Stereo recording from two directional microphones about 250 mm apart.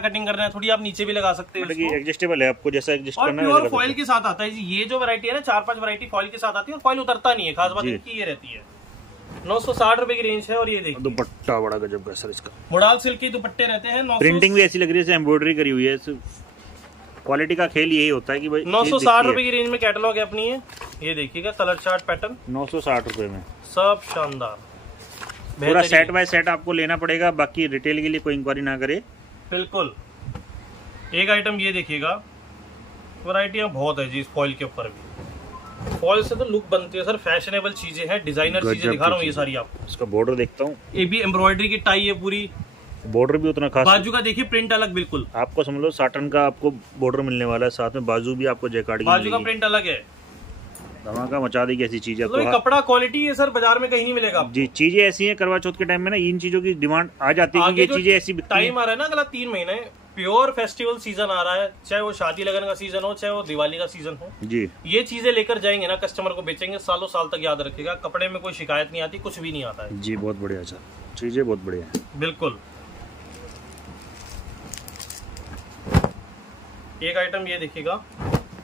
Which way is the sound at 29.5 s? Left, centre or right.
Centre.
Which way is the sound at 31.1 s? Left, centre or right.
Centre.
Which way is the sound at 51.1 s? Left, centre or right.
Centre.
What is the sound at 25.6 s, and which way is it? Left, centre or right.
Speech, centre.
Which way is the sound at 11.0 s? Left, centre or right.
Centre.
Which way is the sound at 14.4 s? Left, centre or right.
Centre.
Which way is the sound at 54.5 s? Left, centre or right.
Centre.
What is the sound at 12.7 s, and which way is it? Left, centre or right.
A man's voice, centre.